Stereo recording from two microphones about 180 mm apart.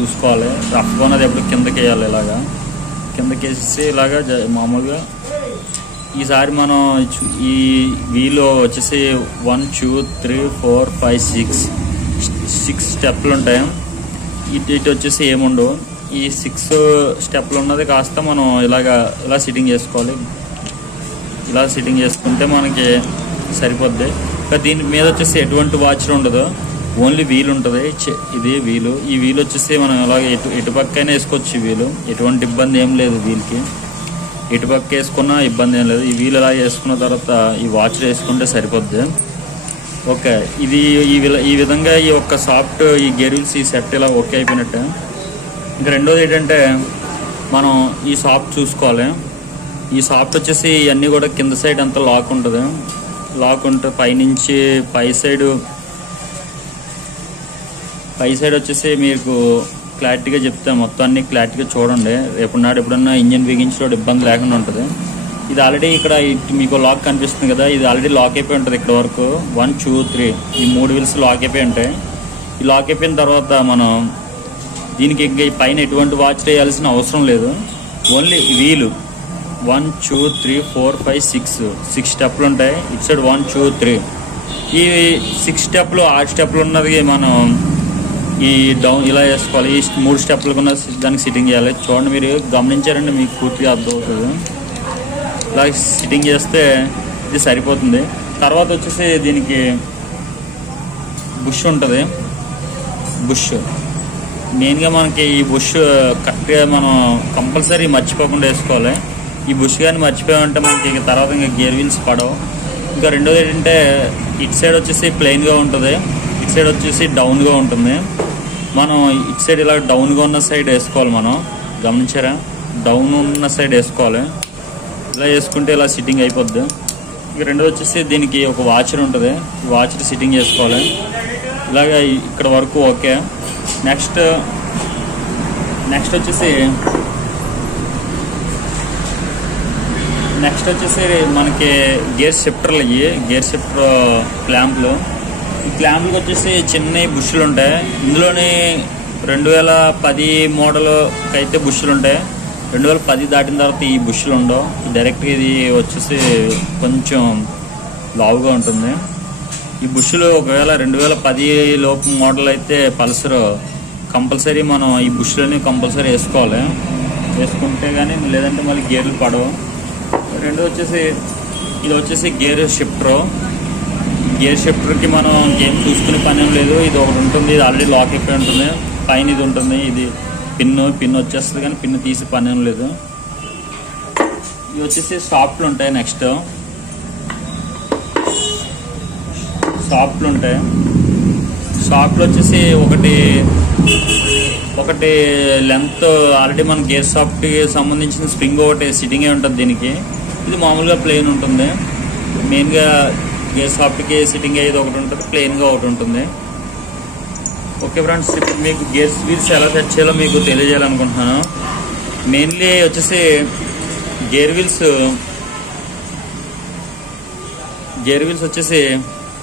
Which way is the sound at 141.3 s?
50° left (ahead or behind).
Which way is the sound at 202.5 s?
50° left (ahead or behind).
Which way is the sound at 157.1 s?
65° left (ahead or behind).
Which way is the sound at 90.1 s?
55° left (ahead or behind).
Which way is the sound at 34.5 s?
65° left (ahead or behind).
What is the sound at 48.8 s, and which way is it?
Speech, 65° left (ahead or behind).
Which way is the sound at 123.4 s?
60° left (ahead or behind).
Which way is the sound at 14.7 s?
55° left (ahead or behind).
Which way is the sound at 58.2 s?
50° left (ahead or behind).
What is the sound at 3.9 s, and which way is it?
Speech, 65° left (ahead or behind).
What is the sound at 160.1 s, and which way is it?
Speech, 60° left (ahead or behind).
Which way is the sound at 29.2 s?
60° left (ahead or behind).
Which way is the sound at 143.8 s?
55° left (ahead or behind).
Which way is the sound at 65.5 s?
50° left (ahead or behind).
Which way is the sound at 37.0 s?
55° left (ahead or behind).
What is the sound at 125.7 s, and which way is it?
Speech, 55° left (ahead or behind).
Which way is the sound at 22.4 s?
60° left (ahead or behind).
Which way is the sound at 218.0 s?
55° left (ahead or behind).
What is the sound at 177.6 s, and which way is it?
Speech, 50° left (ahead or behind).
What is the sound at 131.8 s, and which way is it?
Speech, 50° left (ahead or behind).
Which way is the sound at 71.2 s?
50° left (ahead or behind).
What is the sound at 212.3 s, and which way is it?
Speech, 60° left (ahead or behind).